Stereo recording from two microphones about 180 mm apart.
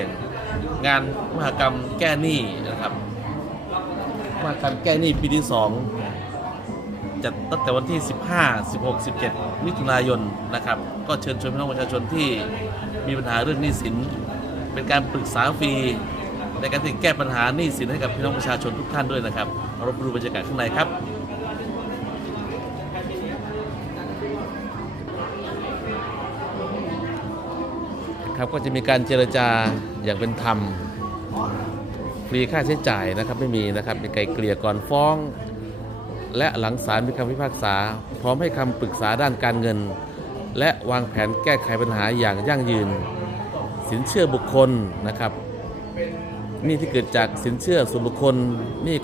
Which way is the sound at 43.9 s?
10° left (ahead or behind).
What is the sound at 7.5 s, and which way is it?
A man's voice, 5° left (ahead or behind).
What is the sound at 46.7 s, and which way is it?
Speech, 10° left (ahead or behind).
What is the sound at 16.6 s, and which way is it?
Speech, centre (ahead or behind).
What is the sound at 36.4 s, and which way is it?
Speech, 5° left (ahead or behind).